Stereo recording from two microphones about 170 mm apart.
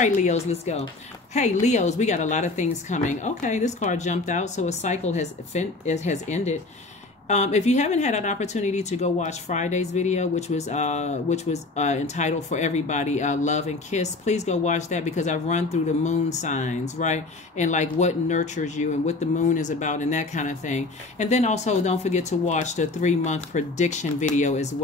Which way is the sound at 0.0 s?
45° left (ahead or behind).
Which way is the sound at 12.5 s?
45° left (ahead or behind).